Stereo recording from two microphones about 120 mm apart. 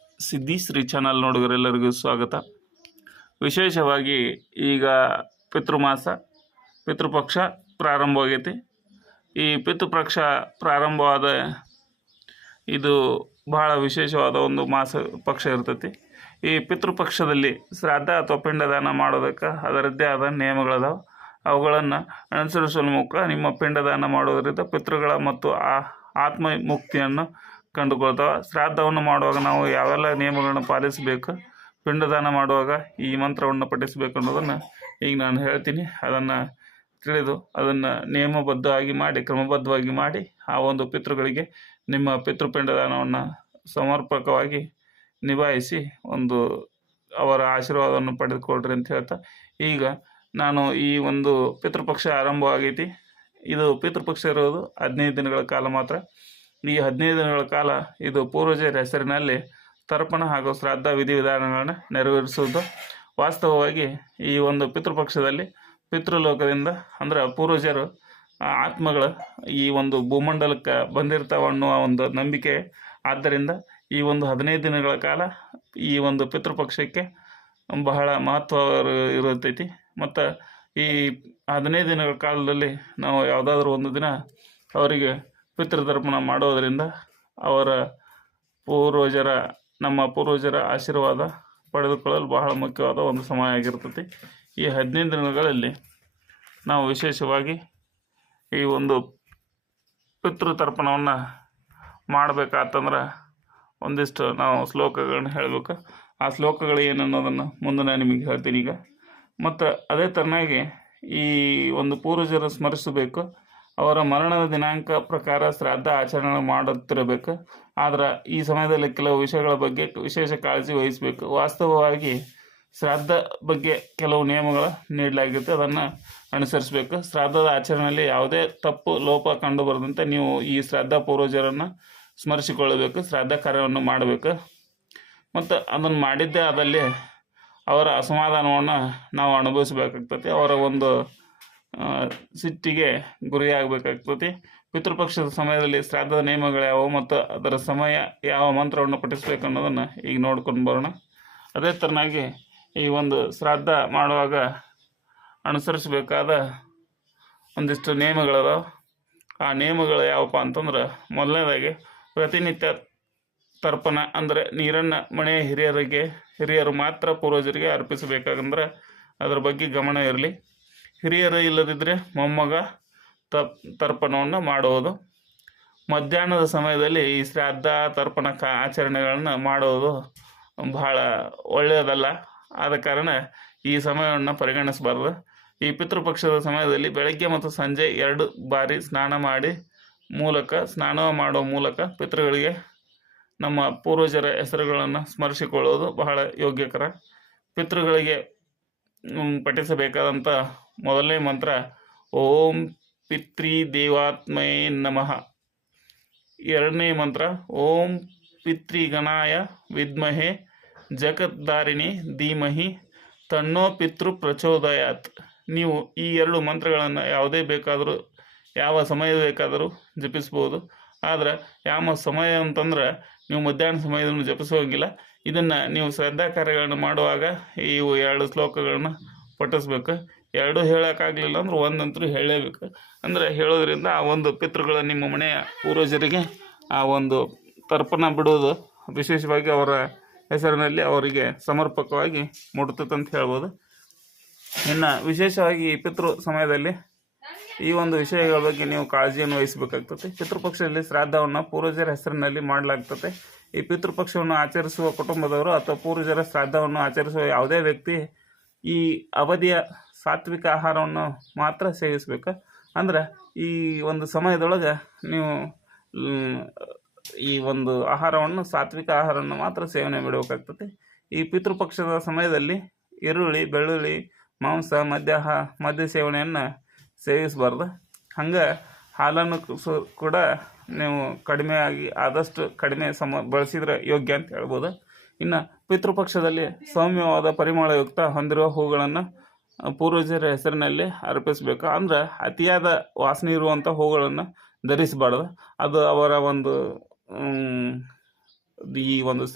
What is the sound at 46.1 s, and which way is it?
Speech, 25° right (ahead or behind).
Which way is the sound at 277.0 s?
25° right (ahead or behind).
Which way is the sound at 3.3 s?
Centre (ahead or behind).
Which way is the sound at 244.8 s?
15° right (ahead or behind).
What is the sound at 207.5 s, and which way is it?
Speech, 30° right (ahead or behind).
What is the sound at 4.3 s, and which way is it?
Speech, 15° left (ahead or behind).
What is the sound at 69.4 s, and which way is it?
Speech, 30° right (ahead or behind).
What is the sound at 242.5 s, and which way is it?
Speech, 10° right (ahead or behind).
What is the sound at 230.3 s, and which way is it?
A man's voice, 40° right (ahead or behind).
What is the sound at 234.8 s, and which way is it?
A man's voice, 35° right (ahead or behind).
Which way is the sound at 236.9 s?
10° right (ahead or behind).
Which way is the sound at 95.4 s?
45° right (ahead or behind).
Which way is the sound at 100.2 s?
10° right (ahead or behind).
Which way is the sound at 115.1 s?
40° right (ahead or behind).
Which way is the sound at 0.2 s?
20° right (ahead or behind).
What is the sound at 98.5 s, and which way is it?
Speech, 25° right (ahead or behind).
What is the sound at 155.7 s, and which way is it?
A man's voice, 15° right (ahead or behind).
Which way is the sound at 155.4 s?
Centre (ahead or behind).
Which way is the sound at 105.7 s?
25° right (ahead or behind).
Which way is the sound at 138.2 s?
40° right (ahead or behind).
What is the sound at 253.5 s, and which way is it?
Speech, 25° right (ahead or behind).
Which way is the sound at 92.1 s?
35° right (ahead or behind).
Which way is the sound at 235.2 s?
45° right (ahead or behind).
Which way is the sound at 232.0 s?
45° right (ahead or behind).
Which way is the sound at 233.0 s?
20° right (ahead or behind).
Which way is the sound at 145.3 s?
35° right (ahead or behind).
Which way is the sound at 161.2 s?
35° right (ahead or behind).